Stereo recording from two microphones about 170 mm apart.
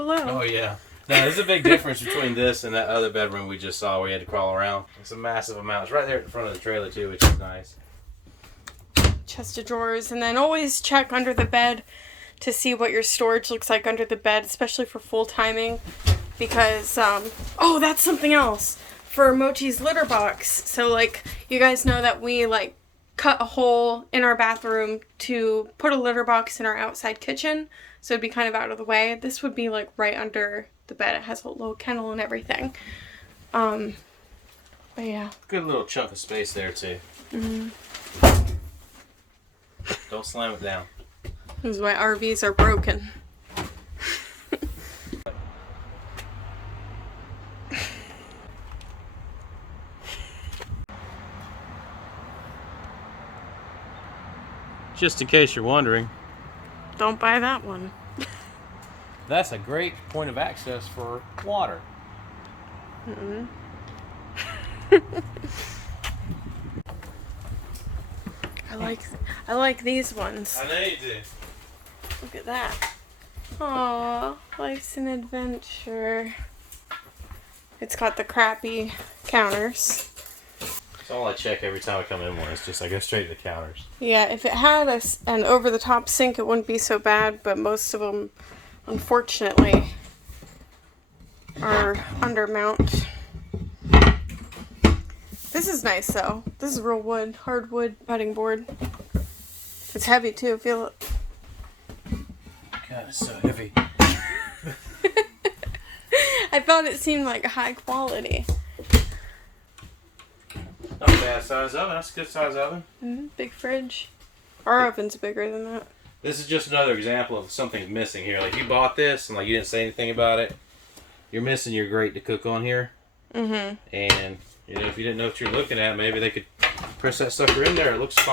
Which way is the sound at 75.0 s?
20° right (ahead or behind).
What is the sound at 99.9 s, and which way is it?
A woman's voice, 20° right (ahead or behind).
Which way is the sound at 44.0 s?
20° right (ahead or behind).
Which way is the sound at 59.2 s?
35° left (ahead or behind).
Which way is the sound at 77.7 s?
20° right (ahead or behind).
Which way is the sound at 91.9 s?
10° right (ahead or behind).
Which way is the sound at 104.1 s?
15° right (ahead or behind).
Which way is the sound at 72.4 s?
5° right (ahead or behind).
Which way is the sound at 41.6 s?
30° right (ahead or behind).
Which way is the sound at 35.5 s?
65° right (ahead or behind).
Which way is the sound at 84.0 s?
35° right (ahead or behind).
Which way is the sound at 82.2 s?
10° right (ahead or behind).